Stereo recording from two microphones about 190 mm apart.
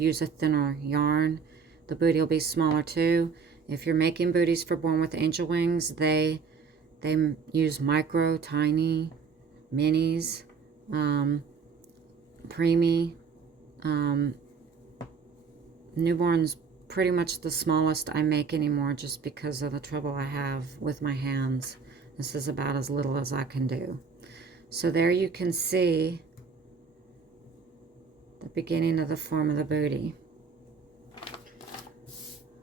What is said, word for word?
use a thinner yarn. The booty will be smaller too. If you're making booties for Born with Angel Wings, they they use micro, tiny, minis, um, preemie. Um, newborn's pretty much the smallest I make anymore, just because of the trouble I have with my hands. This is about as little as I can do. So there you can see the beginning of the form of the booty.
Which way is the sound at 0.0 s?
55° right (ahead or behind).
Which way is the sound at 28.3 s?
60° right (ahead or behind).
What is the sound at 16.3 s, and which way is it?
Speech, 60° right (ahead or behind).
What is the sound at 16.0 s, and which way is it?
Speech, 60° right (ahead or behind).